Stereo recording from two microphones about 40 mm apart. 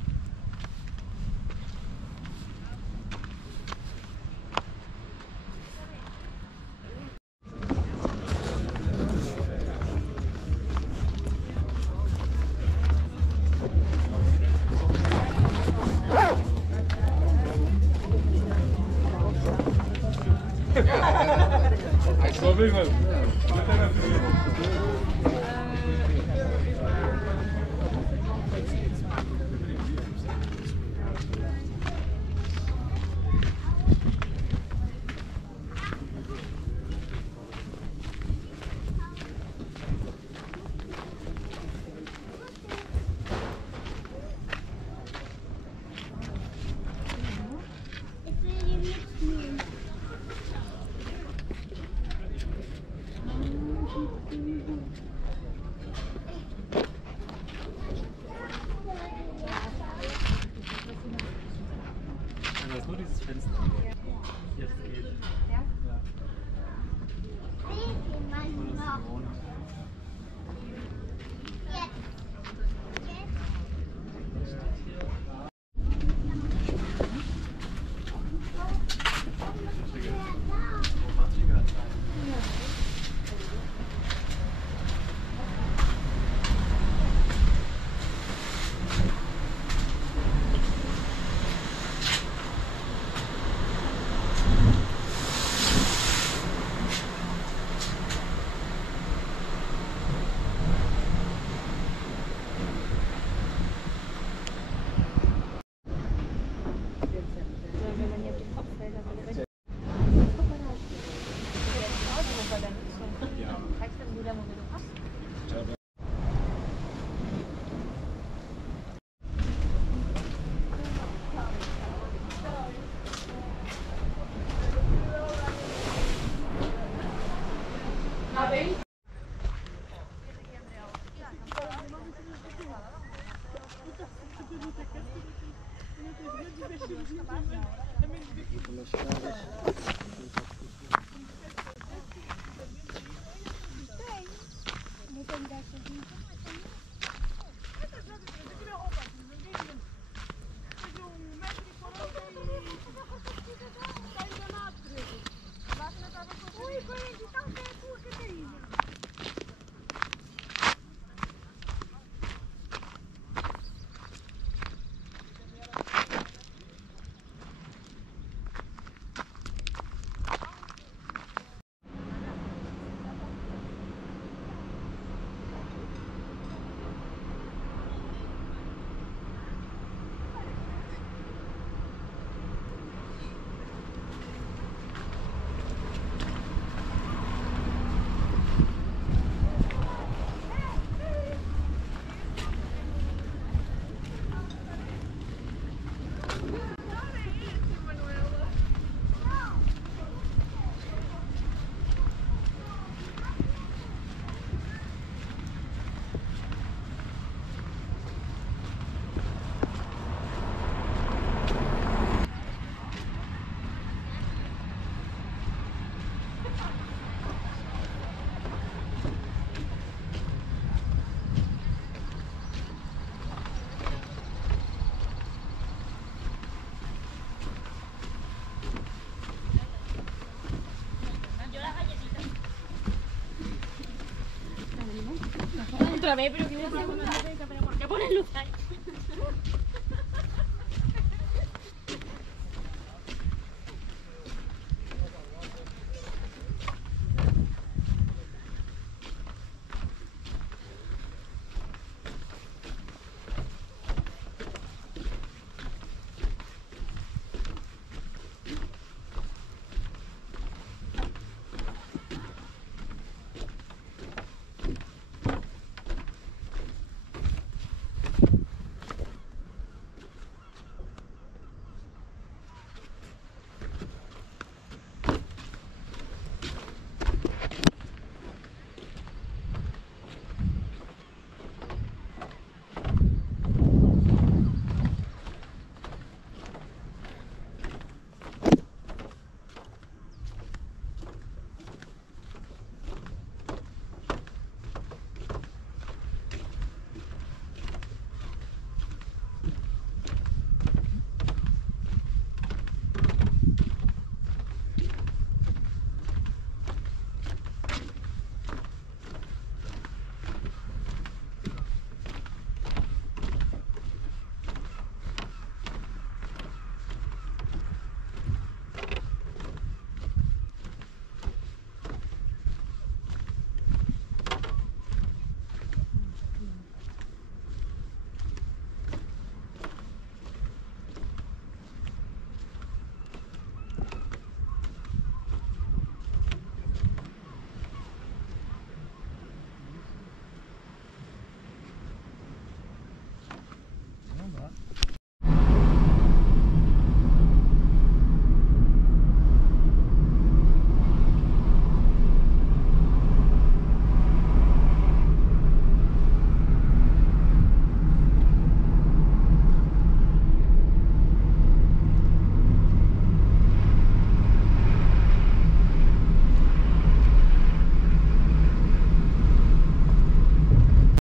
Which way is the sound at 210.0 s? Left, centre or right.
Left.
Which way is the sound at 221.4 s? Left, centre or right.
Centre.